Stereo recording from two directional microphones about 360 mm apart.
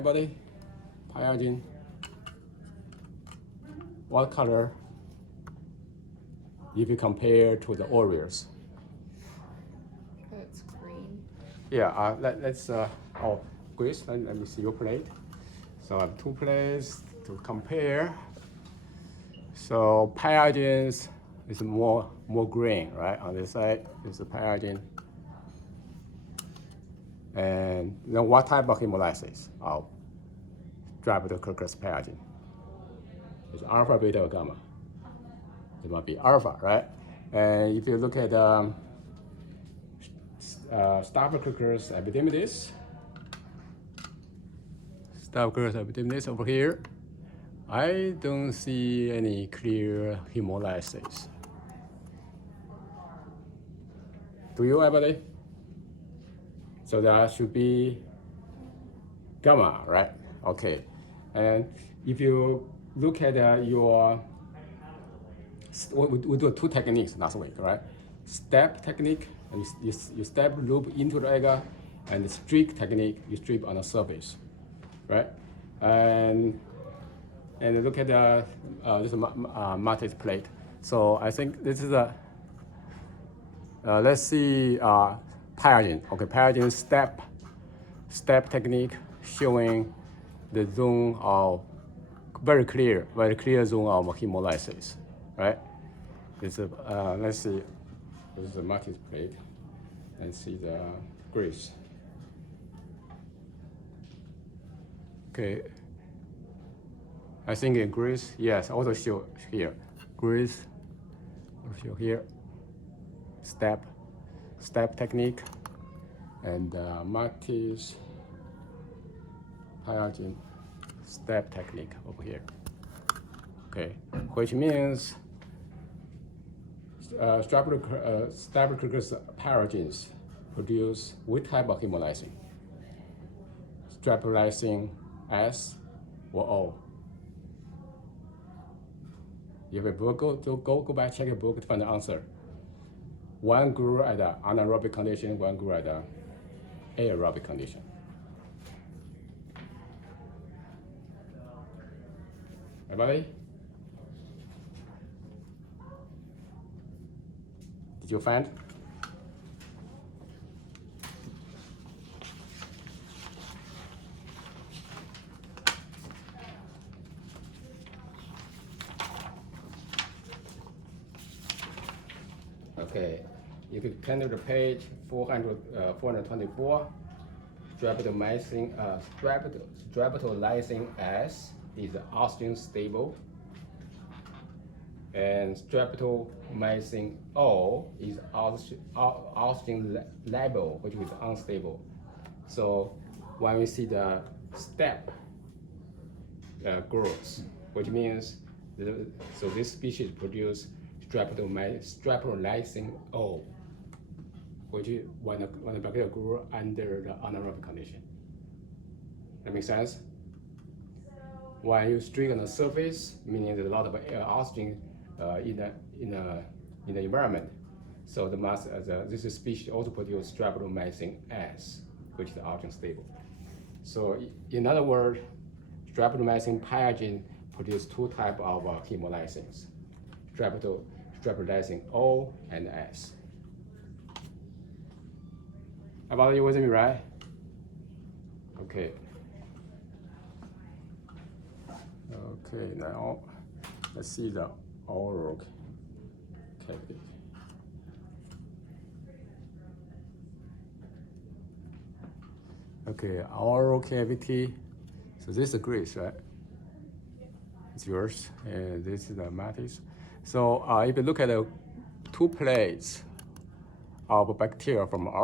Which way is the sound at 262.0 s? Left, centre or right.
Centre.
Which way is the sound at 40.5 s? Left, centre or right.
Centre.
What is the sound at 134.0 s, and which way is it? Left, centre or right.
Speech, centre.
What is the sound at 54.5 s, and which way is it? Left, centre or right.
Speech, centre.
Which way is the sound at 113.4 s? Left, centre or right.
Centre.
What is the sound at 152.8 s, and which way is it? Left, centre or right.
A man's voice, centre.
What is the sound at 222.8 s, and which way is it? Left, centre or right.
Speech, right.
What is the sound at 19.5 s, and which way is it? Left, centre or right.
Speech, centre.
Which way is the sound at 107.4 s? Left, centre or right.
Centre.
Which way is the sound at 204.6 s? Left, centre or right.
Right.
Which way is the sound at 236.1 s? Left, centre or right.
Right.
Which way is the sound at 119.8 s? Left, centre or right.
Centre.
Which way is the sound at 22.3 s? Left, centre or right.
Centre.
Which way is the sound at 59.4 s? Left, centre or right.
Centre.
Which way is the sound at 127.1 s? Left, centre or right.
Centre.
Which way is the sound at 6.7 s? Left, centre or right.
Centre.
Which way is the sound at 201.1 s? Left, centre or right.
Right.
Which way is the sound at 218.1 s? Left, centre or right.
Right.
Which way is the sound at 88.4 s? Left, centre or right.
Centre.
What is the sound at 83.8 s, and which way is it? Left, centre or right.
A man's voice, centre.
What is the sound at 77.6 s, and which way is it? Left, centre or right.
A man's voice, centre.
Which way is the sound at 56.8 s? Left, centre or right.
Centre.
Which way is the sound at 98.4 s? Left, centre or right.
Centre.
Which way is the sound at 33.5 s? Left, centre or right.
Centre.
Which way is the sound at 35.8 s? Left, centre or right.
Centre.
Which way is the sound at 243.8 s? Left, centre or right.
Centre.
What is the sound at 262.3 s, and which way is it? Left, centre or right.
Speech, centre.